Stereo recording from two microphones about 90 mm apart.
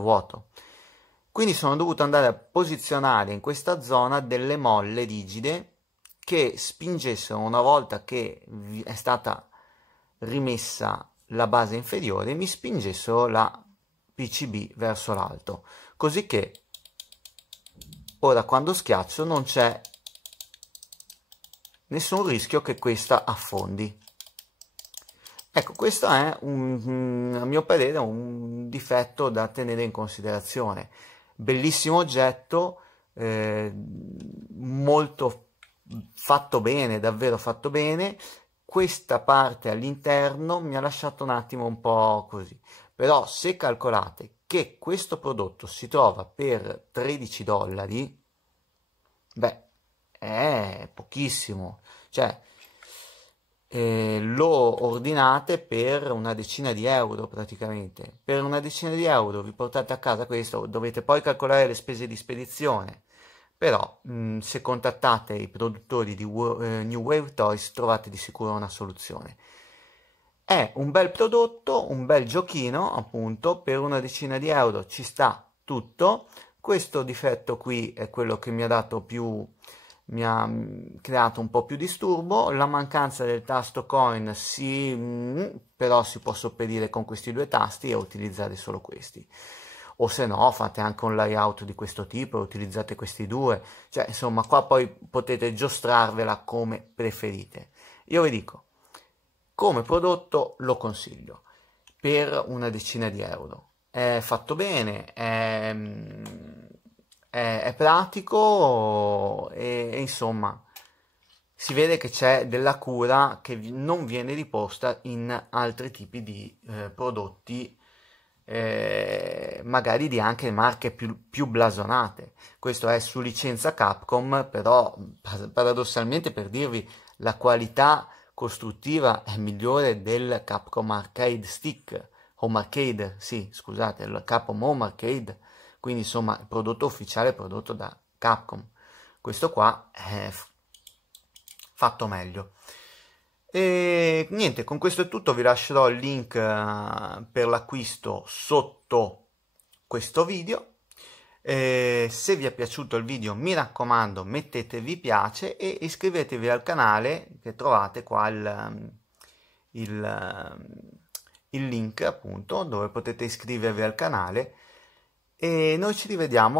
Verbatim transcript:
vuoto. Quindi sono dovuto andare a posizionare in questa zona delle molle rigide che spingessero una volta che è stata rimessa la base inferiore, mi spingessero la P C B verso l'alto, così che ora quando schiaccio non c'è nessun rischio che questa affondi. Ecco, questo è, un, a mio parere, un difetto da tenere in considerazione. Bellissimo oggetto, eh, molto fatto bene, davvero fatto bene. Questa parte all'interno mi ha lasciato un attimo un po' così, però se calcolate che questo prodotto si trova per tredici dollari, beh, è pochissimo, cioè eh, lo ordinate per una decina di euro praticamente. Per una decina di euro vi portate a casa questo, dovete poi calcolare le spese di spedizione, però mh, se contattate i produttori di eh, New Wave Toys trovate di sicuro una soluzione. È un bel prodotto, un bel giochino, appunto, per una decina di euro ci sta tutto. Questo difetto qui è quello che mi ha dato più, mi ha creato un po' più disturbo. La mancanza del tasto coin sì, mh, però si può sopperire con questi due tasti e utilizzare solo questi. O se no fate anche un layout di questo tipo e utilizzate questi due. Cioè, insomma, qua poi potete giostrarvela come preferite. Io vi dico, come prodotto lo consiglio per una decina di euro. È fatto bene, è, è, è pratico e, e insomma si vede che c'è della cura che non viene riposta in altri tipi di eh, prodotti, eh, magari di anche marche più, più blasonate. Questo è su licenza Capcom, però paradossalmente, per dirvi, la qualità costruttiva è migliore del Capcom Arcade Stick, Home Arcade, sì, scusate, il Capcom Home Arcade, quindi insomma il prodotto ufficiale prodotto da Capcom. Questo qua è fatto meglio. E niente, con questo è tutto, vi lascerò il link uh, per l'acquisto sotto questo video. Eh, se vi è piaciuto il video, mi raccomando, mettete vi piace e iscrivetevi al canale, che trovate qua il, il, il link appunto dove potete iscrivervi al canale, e noi ci rivediamo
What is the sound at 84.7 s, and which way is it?
Speech, 45° left (ahead or behind).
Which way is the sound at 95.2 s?
30° left (ahead or behind).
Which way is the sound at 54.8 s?
45° left (ahead or behind).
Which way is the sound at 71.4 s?
35° left (ahead or behind).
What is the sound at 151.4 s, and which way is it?
Speech, centre (ahead or behind).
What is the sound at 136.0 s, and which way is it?
Speech, 60° left (ahead or behind).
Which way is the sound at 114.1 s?
5° right (ahead or behind).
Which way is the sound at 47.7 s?
40° left (ahead or behind).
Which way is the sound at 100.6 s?
50° left (ahead or behind).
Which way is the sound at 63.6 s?
15° left (ahead or behind).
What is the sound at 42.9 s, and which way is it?
Speech, 50° left (ahead or behind).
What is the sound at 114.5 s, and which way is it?
Speech, 5° left (ahead or behind).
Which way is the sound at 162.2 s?
20° left (ahead or behind).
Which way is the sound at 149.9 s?
25° left (ahead or behind).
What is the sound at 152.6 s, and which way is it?
Speech, 5° right (ahead or behind).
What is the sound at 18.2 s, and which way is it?
Speech, 35° left (ahead or behind).